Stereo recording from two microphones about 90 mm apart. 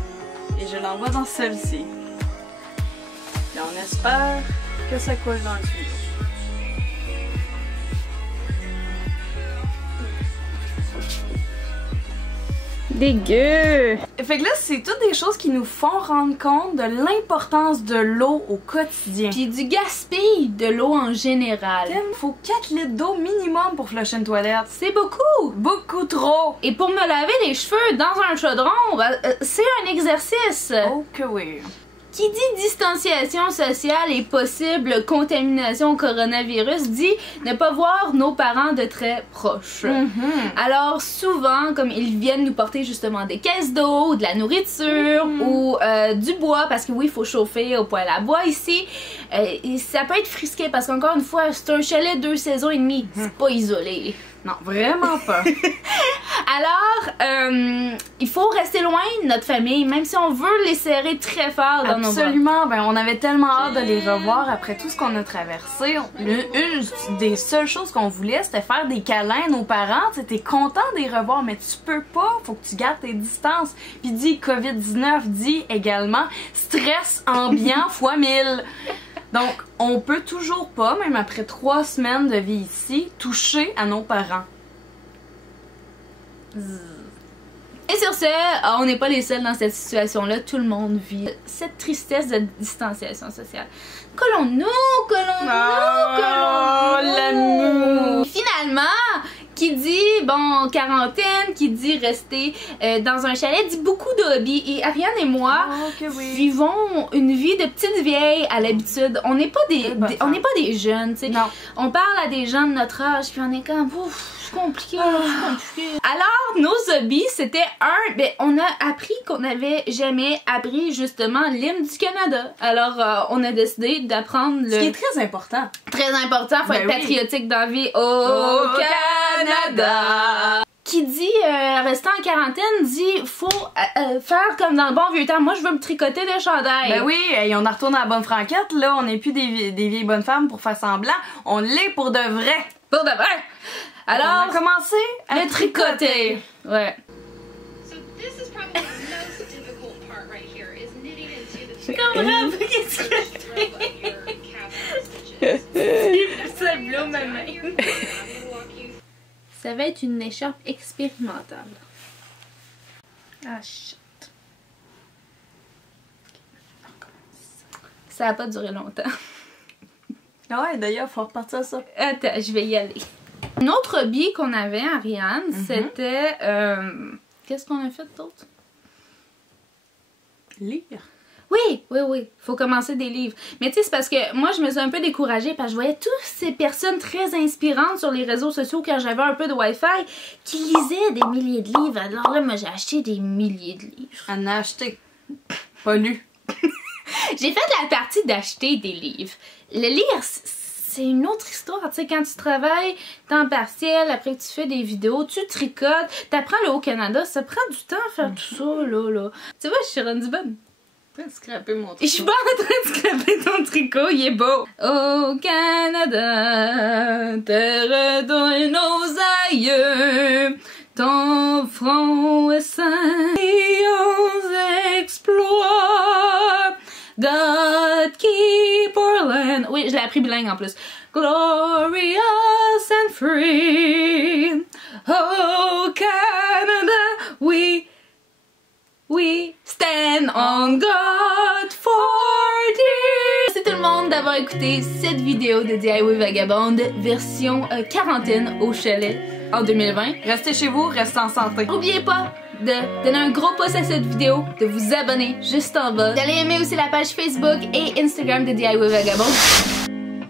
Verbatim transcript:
et je l'envoie dans celle-ci. Et on espère que ça coule dans le tuyau. Dégueu! Fait que là, c'est toutes des choses qui nous font rendre compte de l'importance de l'eau au quotidien. Puis du gaspille de l'eau en général. Il faut quatre litres d'eau minimum pour flusher une toilette. C'est beaucoup! Beaucoup trop! Et pour me laver les cheveux dans un chaudron, ben, euh, c'est un exercice! Oh que oui! Qui dit distanciation sociale et possible contamination au coronavirus dit ne pas voir nos parents de très proches. Mm-hmm. Alors souvent, comme ils viennent nous porter justement des caisses d'eau, de la nourriture mm-hmm. ou euh, du bois, parce que oui, il faut chauffer au poêle à bois ici, euh, ça peut être frisqué parce qu'encore une fois, c'est un chalet deux saisons et demie, mm-hmm. c'est pas isolé. Non, vraiment pas. Alors, euh, il faut rester loin de notre famille, même si on veut les serrer très fort dans Absolument. nos bras. Absolument, ben on avait tellement hâte de les revoir après tout ce qu'on a traversé. Une, une des seules choses qu'on voulait, c'était faire des câlins à nos parents. T'es content de les revoir, mais tu peux pas, faut que tu gardes tes distances. Puis dit COVID dix-neuf, dit également stress ambiant fois mille. Donc, on peut toujours pas, même après trois semaines de vie ici, toucher à nos parents. Et sur ce, on n'est pas les seuls dans cette situation-là. Tout le monde vit cette tristesse de distanciation sociale. Collons-nous, collons-nous, collons-nous. L'amour. Finalement, qui dit, bon, quarantaine, qui dit rester euh, dans un chalet, dit beaucoup de hobbies. Et Ariane et moi oh, okay, oui. vivons une vie de petites vieilles à l'habitude. On n'est pas des, des on n'est pas des jeunes, tu sais. On parle à des gens de notre âge, puis on est comme, ouf, c'est compliqué, oh. c'est compliqué. Alors, nos hobbies, c'était un, ben, on a appris qu'on n'avait jamais appris justement l'hymne du Canada. Alors, euh, on a décidé d'apprendre le... Ce qui est très important. Très important, faut ben être oui. patriotique dans la vie. Au oh, Canada! Canada. Qui dit euh, rester en quarantaine dit faut euh, faire comme dans le bon vieux temps. Moi je veux me tricoter des chandails. Ben oui, et on en retourne à la bonne franquette là. On n'est plus des, des vieilles bonnes femmes pour faire semblant. On l'est pour de vrai. Pour de vrai. Alors on a commencé à le tricoter. tricoter. Ouais. Comme qu'est-ce que ça blow ma main. Ça va être une écharpe expérimentale. Ah shit. Ça n'a pas duré longtemps. Ah ouais, d'ailleurs, il faut repartir ça. Attends, je vais y aller. Un autre hobby qu'on avait, Ariane, mm-hmm. c'était... Euh, Qu'est-ce qu'on a fait d'autre? Lire. Oui, oui, oui. Faut commencer des livres. Mais tu sais, c'est parce que moi, je me suis un peu découragée parce que je voyais toutes ces personnes très inspirantes sur les réseaux sociaux quand j'avais un peu de Wi-Fi qui lisaient des milliers de livres. Alors là, moi, j'ai acheté des milliers de livres. Elle en a acheté. Pas lu. J'ai fait la partie d'acheter des livres. Le lire, c'est une autre histoire. Tu sais, quand tu travailles temps partiel, après que tu fais des vidéos, tu tricotes, t'apprends le Haut-Canada, ça prend du temps à faire mm. tout ça, là, là. Tu vois, je suis rendue bonne. Je suis pas en train de scraper mon tricot. Je suis pas en train de scraper ton tricot, il est beau. Au Canada, terre de nos aïeux, ton front est saint et aux exploits. God keep our land. Oui, je l'ai appris bilingue en plus. Glorious and free. Oh Canada, we We stand on God for thee. Merci tout le monde d'avoir écouté cette vidéo de D I Y Vagabonde version euh, quarantaine au chalet en deux mille vingt. Restez chez vous, restez en santé. N'oubliez pas de donner un gros pouce à cette vidéo, de vous abonner juste en bas, d'aller aimer aussi la page Facebook et Instagram de D I Y Vagabonde.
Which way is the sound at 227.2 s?
Centre (ahead or behind).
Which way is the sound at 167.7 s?
5° right (ahead or behind).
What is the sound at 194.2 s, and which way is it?
Speech, 10° left (ahead or behind).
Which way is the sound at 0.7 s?
Centre (ahead or behind).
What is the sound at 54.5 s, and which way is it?
Speech, 15° left (ahead or behind).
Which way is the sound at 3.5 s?
25° right (ahead or behind).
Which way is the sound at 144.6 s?
10° left (ahead or behind).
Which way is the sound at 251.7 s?
Centre (ahead or behind).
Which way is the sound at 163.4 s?
5° left (ahead or behind).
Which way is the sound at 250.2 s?
10° left (ahead or behind).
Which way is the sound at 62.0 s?
10° left (ahead or behind).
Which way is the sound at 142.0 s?
15° left (ahead or behind).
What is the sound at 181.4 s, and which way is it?
A woman's voice, 5° right (ahead or behind).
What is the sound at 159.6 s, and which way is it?
A woman's voice, 5° left (ahead or behind).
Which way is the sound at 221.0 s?
5° right (ahead or behind).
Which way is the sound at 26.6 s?
5° right (ahead or behind).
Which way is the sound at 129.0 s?
10° left (ahead or behind).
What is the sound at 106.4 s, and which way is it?
A woman's voice, 5° right (ahead or behind).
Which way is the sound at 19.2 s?
Centre (ahead or behind).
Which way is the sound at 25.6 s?
15° left (ahead or behind).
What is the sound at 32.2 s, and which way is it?
A woman's voice, centre (ahead or behind).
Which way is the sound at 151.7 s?
Centre (ahead or behind).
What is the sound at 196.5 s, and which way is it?
Speech, 5° right (ahead or behind).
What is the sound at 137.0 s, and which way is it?
Speech, 15° left (ahead or behind).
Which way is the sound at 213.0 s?
5° right (ahead or behind).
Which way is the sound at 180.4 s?
10° left (ahead or behind).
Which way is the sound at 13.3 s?
5° right (ahead or behind).